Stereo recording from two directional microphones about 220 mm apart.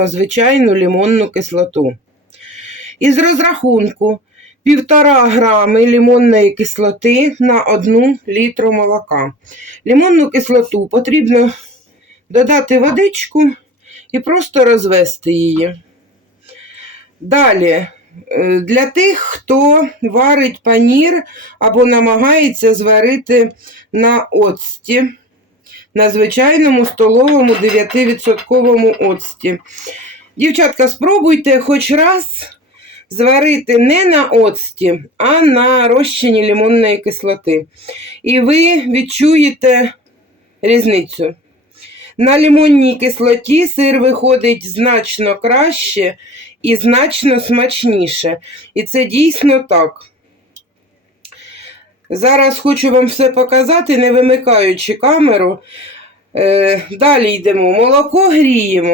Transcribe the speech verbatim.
звичайну лимонну кислоту. Із розрахунку півтора грами лимонної кислоти на одну літру молока. Лимонну кислоту потрібно додати водичку і просто розвести її. Далі, для тих, хто варить панір або намагається зварити на оцті, на звичайному столовому дев'ять відсотків оцті. Дівчатка, спробуйте хоч раз зварити не на оцті, а на розчині лимонної кислоти. І ви відчуєте різницю. На лимонній кислоті сир виходить значно краще і значно смачніше. І це дійсно так. Зараз хочу вам все показати, не вимикаючи камеру. Далі йдемо. Молоко гріємо.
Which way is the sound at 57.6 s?
25° right (ahead or behind).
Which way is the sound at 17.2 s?
30° right (ahead or behind).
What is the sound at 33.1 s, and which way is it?
Speech, 30° right (ahead or behind).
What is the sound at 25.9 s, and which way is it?
Speech, 40° right (ahead or behind).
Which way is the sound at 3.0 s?
30° right (ahead or behind).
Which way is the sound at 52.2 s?
30° right (ahead or behind).